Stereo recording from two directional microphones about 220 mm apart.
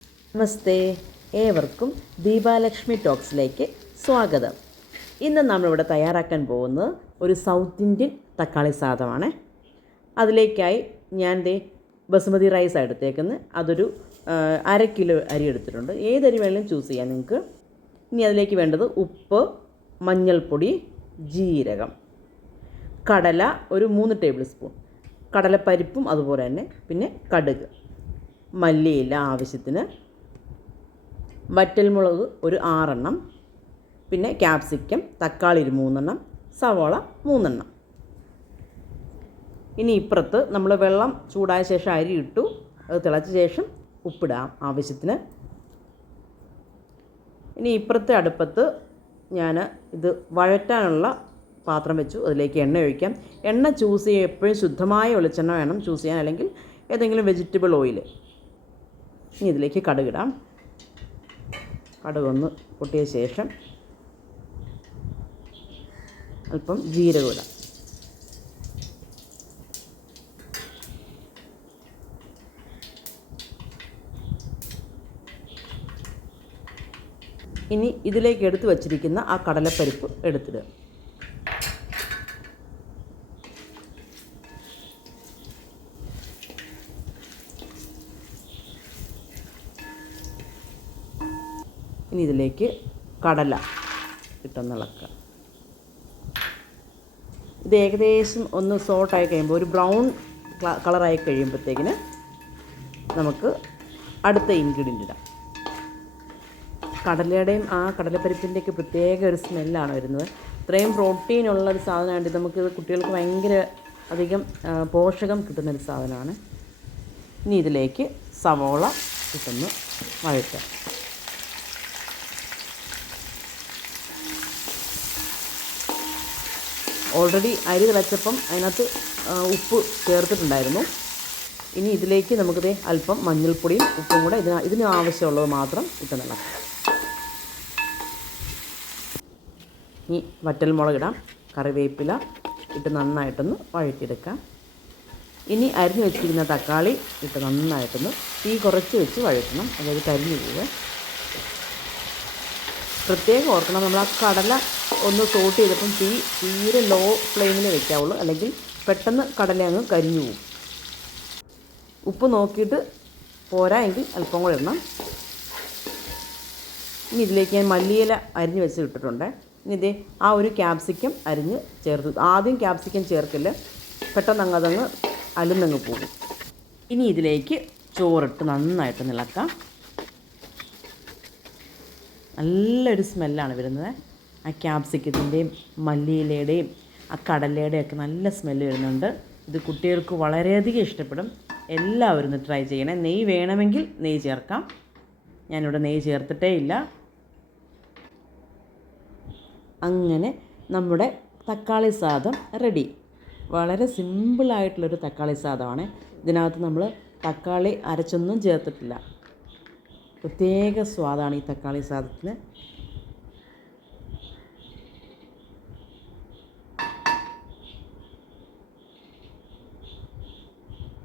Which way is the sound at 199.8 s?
Centre (ahead or behind).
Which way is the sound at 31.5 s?
5° right (ahead or behind).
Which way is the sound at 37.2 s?
5° right (ahead or behind).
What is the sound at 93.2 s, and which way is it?
Speech, centre (ahead or behind).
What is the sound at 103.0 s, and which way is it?
Speech, 5° left (ahead or behind).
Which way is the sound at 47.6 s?
Centre (ahead or behind).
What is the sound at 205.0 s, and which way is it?
Speech, 25° right (ahead or behind).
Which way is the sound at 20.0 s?
5° right (ahead or behind).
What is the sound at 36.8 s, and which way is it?
Speech, 20° right (ahead or behind).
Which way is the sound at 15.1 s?
10° right (ahead or behind).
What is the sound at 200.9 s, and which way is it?
A woman's voice, 20° right (ahead or behind).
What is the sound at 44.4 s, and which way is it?
Speech, 5° right (ahead or behind).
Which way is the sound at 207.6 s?
Centre (ahead or behind).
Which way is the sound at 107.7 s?
Centre (ahead or behind).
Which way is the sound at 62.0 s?
Centre (ahead or behind).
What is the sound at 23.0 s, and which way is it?
Speech, 5° right (ahead or behind).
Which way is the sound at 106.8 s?
Centre (ahead or behind).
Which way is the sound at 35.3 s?
5° right (ahead or behind).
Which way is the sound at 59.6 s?
Centre (ahead or behind).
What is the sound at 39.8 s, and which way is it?
Speech, centre (ahead or behind).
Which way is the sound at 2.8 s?
5° right (ahead or behind).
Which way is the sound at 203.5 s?
5° right (ahead or behind).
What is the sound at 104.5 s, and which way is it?
Speech, 35° left (ahead or behind).